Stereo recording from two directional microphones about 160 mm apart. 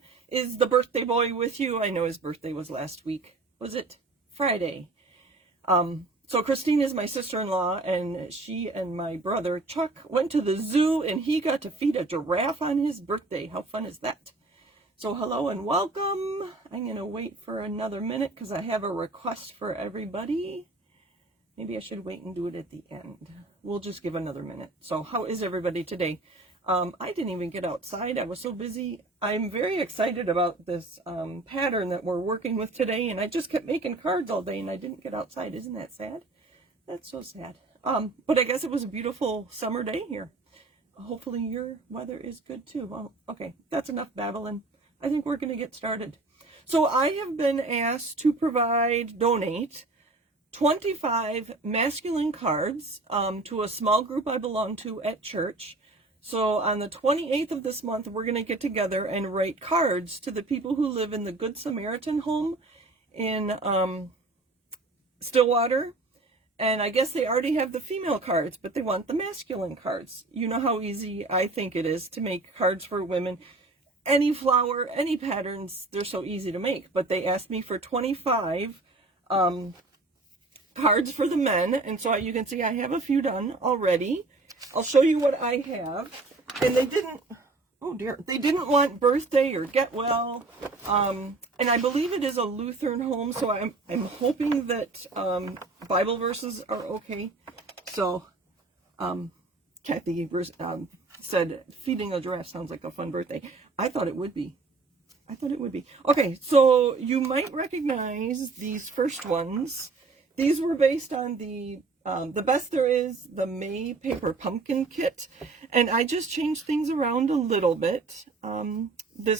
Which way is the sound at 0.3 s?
40° right (ahead or behind).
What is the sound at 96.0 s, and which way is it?
Speech, 40° right (ahead or behind).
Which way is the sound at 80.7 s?
45° right (ahead or behind).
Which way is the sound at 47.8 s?
40° right (ahead or behind).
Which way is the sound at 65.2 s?
40° right (ahead or behind).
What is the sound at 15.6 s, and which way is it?
Speech, 30° right (ahead or behind).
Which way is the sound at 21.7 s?
35° right (ahead or behind).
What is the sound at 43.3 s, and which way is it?
Speech, 35° right (ahead or behind).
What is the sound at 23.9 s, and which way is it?
Speech, 40° right (ahead or behind).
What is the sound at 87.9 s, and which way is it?
Speech, 20° right (ahead or behind).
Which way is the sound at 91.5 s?
40° right (ahead or behind).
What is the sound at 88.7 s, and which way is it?
A woman's voice, 45° right (ahead or behind).